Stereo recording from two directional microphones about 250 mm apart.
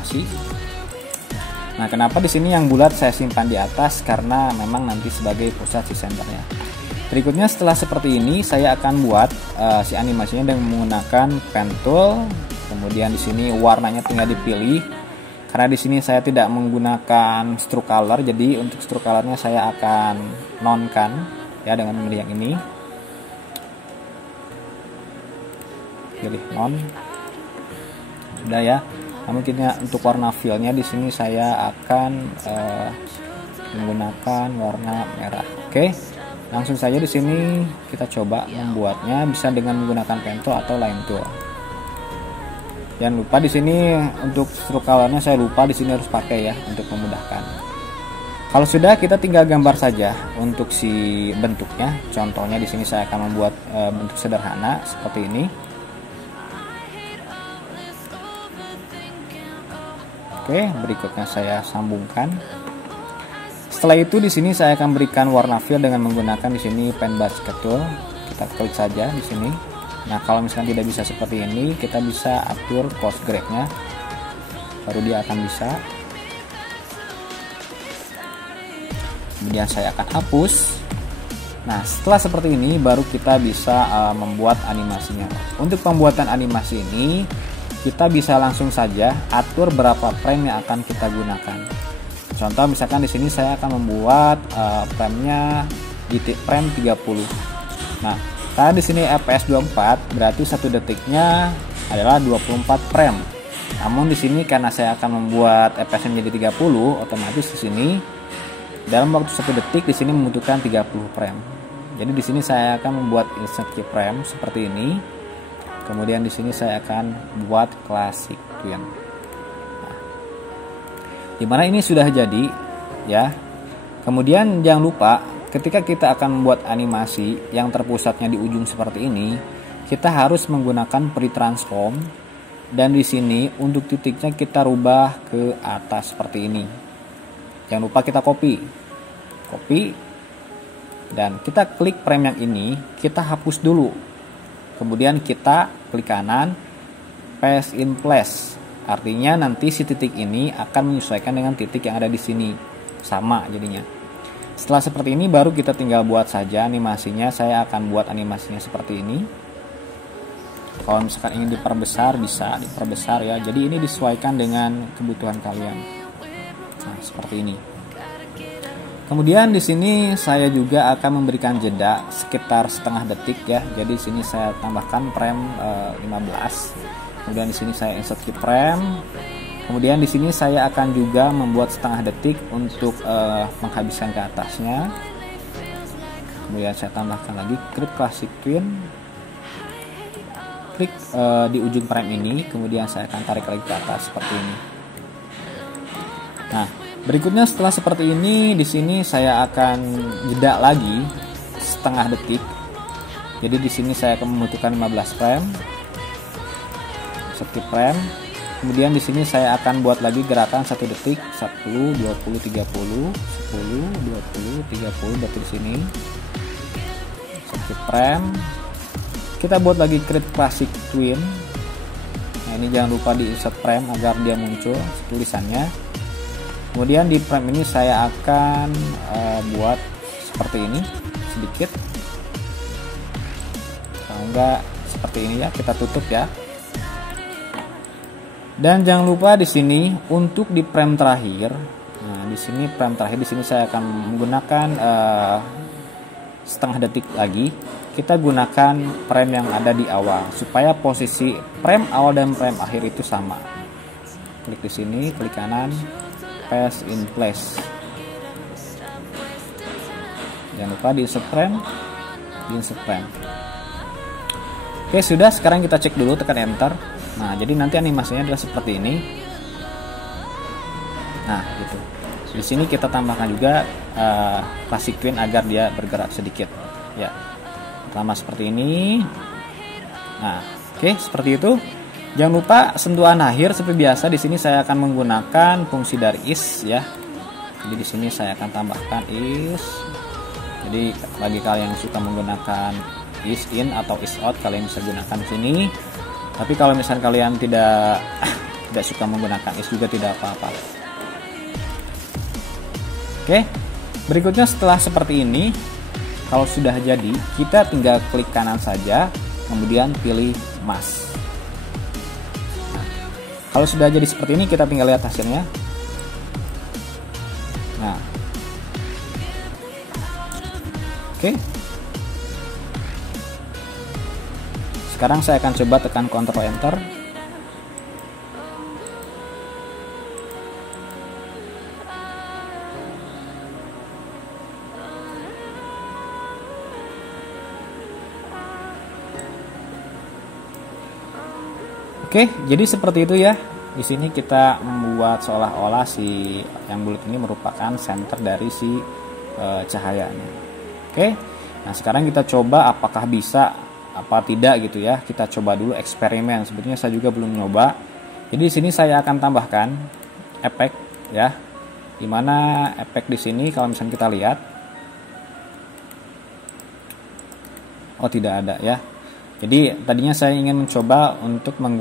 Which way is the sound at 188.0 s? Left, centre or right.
Centre.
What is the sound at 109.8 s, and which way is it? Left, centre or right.
Speech, centre.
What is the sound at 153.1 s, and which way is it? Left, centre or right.
Speech, centre.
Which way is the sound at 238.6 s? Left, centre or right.
Centre.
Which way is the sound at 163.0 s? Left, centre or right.
Centre.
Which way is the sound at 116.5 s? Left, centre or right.
Centre.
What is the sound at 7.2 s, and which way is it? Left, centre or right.
A man's voice, centre.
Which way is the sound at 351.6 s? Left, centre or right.
Centre.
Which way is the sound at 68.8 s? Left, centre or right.
Centre.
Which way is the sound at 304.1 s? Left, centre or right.
Centre.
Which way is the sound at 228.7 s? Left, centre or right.
Centre.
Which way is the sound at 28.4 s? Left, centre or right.
Centre.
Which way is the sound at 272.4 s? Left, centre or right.
Centre.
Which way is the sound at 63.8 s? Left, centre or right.
Centre.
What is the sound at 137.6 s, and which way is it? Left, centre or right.
Speech, centre.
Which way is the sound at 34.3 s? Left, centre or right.
Centre.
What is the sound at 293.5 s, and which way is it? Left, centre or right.
Speech, centre.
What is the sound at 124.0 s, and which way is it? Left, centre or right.
Speech, centre.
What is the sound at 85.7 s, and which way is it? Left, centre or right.
Speech, centre.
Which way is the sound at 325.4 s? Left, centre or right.
Centre.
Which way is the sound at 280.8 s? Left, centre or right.
Centre.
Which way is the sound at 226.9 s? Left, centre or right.
Centre.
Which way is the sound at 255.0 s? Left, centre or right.
Centre.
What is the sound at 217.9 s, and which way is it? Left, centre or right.
Speech, centre.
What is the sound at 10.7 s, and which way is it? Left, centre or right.
Speech, centre.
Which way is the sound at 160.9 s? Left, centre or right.
Centre.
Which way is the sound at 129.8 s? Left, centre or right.
Centre.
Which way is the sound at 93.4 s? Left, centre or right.
Centre.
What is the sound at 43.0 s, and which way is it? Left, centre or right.
Speech, centre.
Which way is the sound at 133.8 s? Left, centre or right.
Centre.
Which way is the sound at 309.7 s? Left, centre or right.
Centre.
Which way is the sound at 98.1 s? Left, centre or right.
Centre.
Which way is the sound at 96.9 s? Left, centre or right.
Centre.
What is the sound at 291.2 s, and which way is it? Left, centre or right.
Speech, centre.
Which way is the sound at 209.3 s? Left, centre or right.
Centre.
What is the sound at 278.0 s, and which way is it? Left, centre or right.
Speech, centre.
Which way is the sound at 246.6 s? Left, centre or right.
Centre.